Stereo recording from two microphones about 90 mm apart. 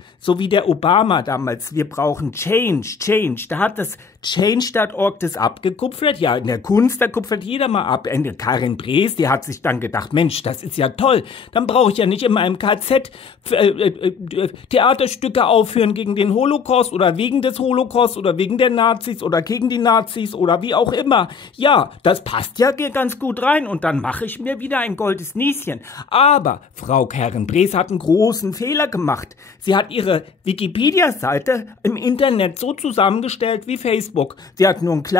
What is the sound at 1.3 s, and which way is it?
Speech, 35° left (ahead or behind).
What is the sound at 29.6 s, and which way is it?
Speech, 60° left (ahead or behind).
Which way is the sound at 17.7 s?
90° left.